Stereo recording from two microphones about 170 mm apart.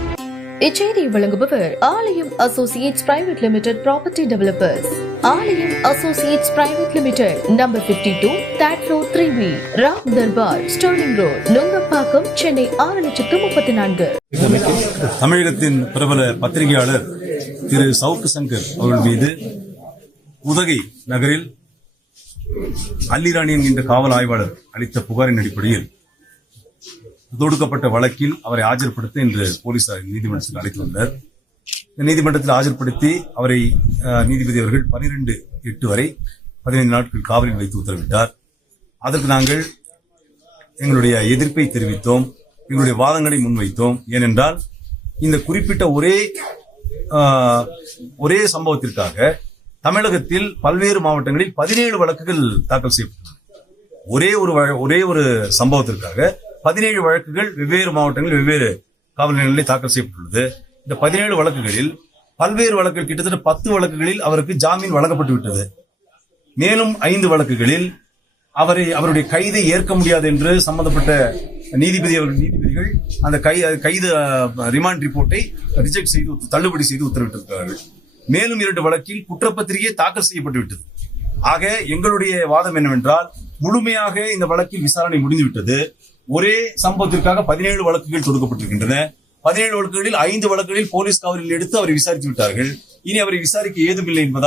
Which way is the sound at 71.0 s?
10° left (ahead or behind).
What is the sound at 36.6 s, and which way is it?
Speech, 15° left (ahead or behind).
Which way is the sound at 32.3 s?
20° left (ahead or behind).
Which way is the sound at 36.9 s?
Centre (ahead or behind).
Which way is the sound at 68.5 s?
5° left (ahead or behind).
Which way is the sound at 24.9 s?
Centre (ahead or behind).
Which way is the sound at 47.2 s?
Centre (ahead or behind).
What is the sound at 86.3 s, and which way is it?
A man's voice, 10° left (ahead or behind).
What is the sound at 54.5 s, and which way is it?
A man's voice, 15° left (ahead or behind).